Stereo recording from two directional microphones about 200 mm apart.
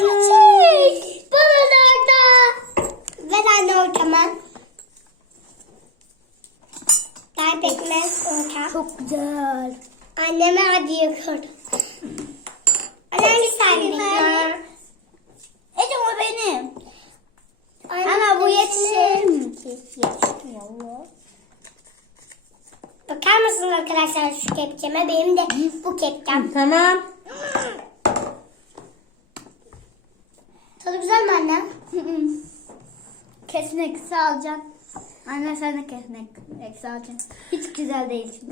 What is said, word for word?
Çek. Bana da orada. Ver anne ortamı. Dar pekmez ortam. Çok güzel. Anneme hadi yakıyorum. Anne hangi sarmayı? Ece o benim. Anne, ama bu yetişir mi ki? Yetişmiyor. Bakar mısınız arkadaşlar şu kepçeme? Benim de bu kepçem. Tamam. Tadı güzel mi anne? Kesin eksi alacak. Anne sen de kesin eksi alacaksın. Hiç güzel değil.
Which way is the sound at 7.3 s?
25° right (ahead or behind).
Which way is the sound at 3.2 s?
30° right (ahead or behind).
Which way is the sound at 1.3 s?
30° right (ahead or behind).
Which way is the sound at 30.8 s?
25° right (ahead or behind).